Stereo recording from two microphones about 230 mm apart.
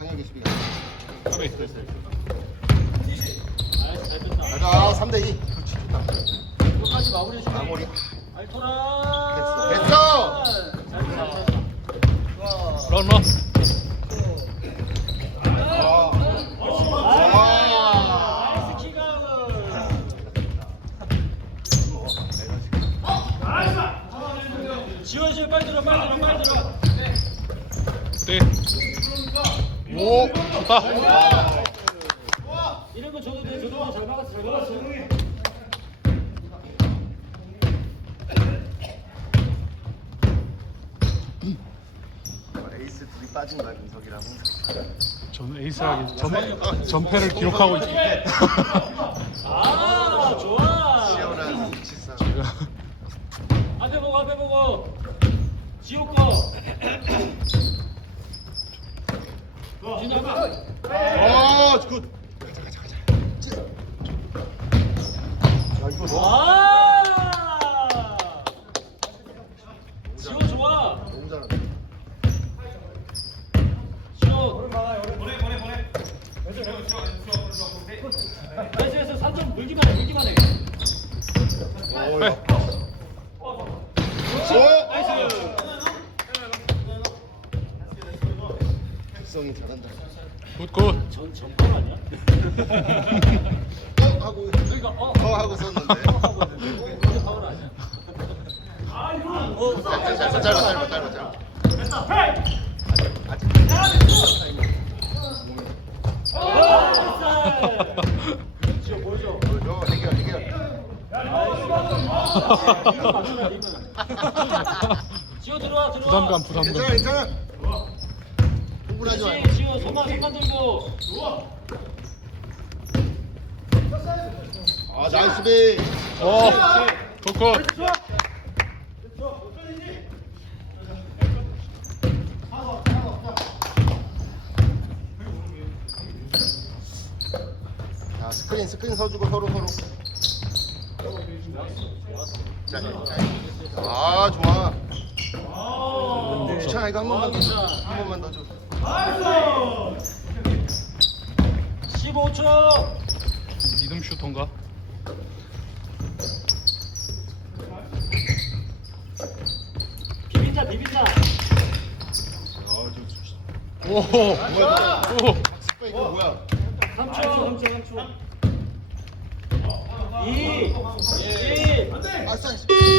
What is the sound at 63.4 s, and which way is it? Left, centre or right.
Thump, centre.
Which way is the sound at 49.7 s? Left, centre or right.
Right.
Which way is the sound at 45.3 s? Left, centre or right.
Centre.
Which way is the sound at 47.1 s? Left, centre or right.
Centre.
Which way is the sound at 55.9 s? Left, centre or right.
Right.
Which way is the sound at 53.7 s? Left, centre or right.
Right.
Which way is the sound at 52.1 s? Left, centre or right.
Centre.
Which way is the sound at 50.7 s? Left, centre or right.
Right.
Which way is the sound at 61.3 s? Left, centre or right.
Right.